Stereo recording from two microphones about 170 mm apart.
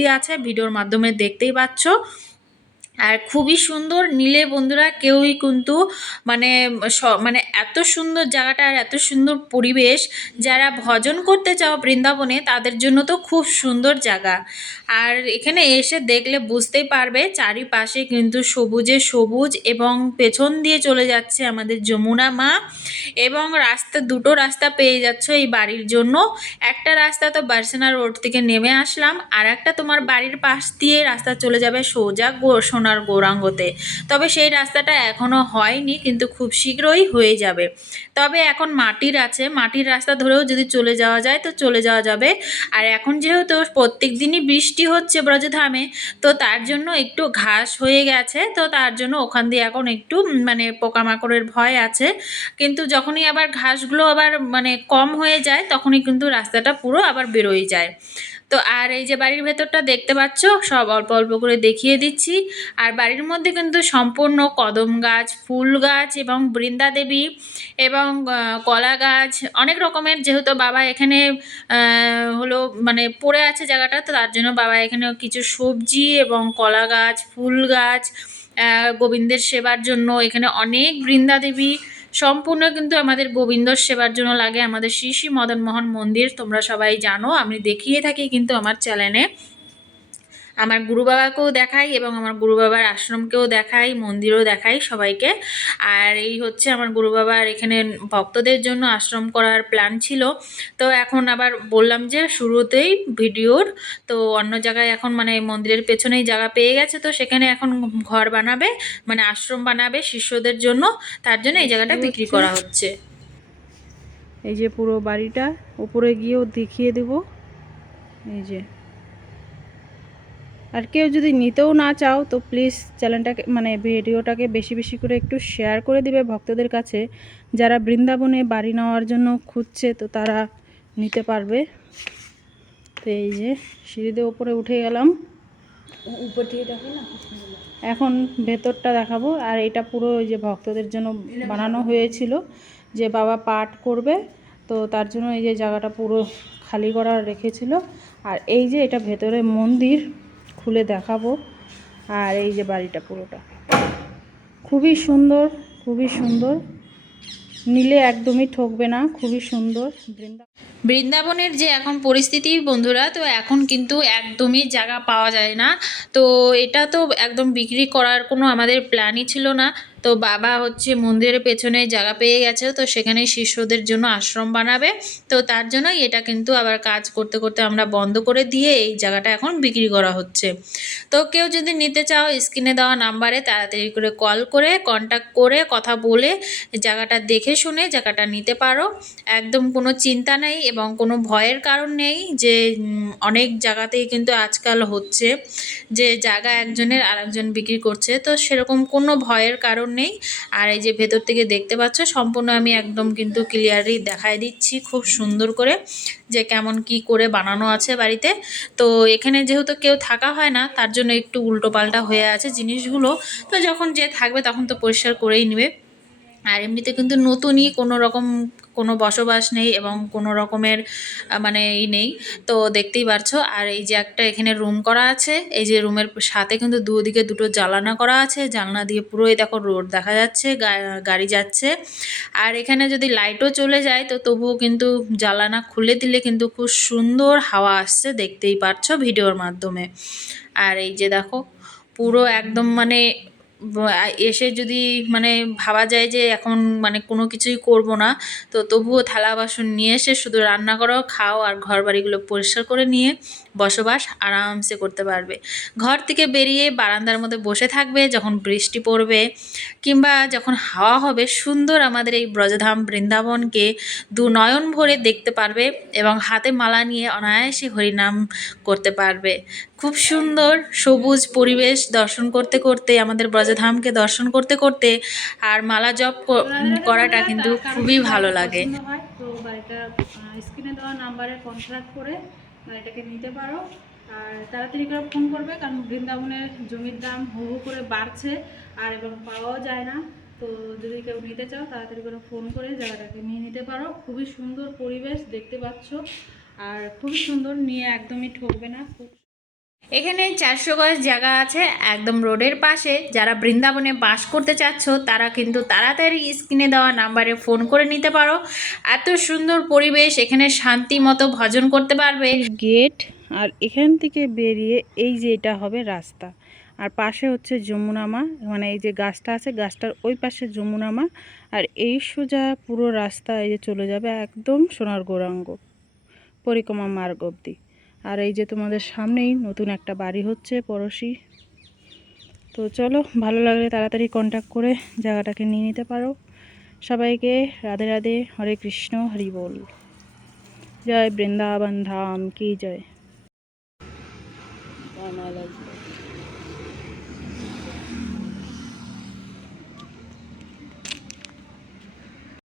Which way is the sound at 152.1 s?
15° right (ahead or behind).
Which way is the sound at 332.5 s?
5° left (ahead or behind).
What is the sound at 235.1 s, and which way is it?
Speech, 5° left (ahead or behind).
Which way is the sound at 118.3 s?
5° right (ahead or behind).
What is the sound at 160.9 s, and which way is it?
A woman's voice, 15° left (ahead or behind).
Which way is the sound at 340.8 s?
Centre (ahead or behind).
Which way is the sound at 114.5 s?
15° right (ahead or behind).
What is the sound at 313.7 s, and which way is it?
A woman's voice, 25° right (ahead or behind).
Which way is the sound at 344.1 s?
Centre (ahead or behind).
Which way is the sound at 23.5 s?
Centre (ahead or behind).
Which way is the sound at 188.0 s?
10° left (ahead or behind).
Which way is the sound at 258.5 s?
Centre (ahead or behind).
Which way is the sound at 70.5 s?
5° right (ahead or behind).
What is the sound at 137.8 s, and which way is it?
Speech, 10° right (ahead or behind).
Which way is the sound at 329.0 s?
5° left (ahead or behind).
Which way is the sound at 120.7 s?
Centre (ahead or behind).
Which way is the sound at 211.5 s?
5° left (ahead or behind).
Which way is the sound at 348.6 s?
25° right (ahead or behind).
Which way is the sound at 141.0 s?
10° right (ahead or behind).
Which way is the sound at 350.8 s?
Centre (ahead or behind).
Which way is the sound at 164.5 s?
5° left (ahead or behind).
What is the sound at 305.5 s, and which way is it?
A woman's voice, 10° left (ahead or behind).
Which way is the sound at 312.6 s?
55° right (ahead or behind).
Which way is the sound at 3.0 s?
Centre (ahead or behind).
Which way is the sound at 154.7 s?
10° right (ahead or behind).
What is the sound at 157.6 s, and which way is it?
Speech, 5° right (ahead or behind).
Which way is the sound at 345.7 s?
Centre (ahead or behind).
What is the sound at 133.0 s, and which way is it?
Speech, centre (ahead or behind).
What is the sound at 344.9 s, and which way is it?
Speech, 40° left (ahead or behind).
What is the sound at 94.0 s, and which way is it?
Speech, 5° left (ahead or behind).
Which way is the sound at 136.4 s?
50° left (ahead or behind).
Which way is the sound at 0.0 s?
5° left (ahead or behind).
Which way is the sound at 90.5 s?
10° left (ahead or behind).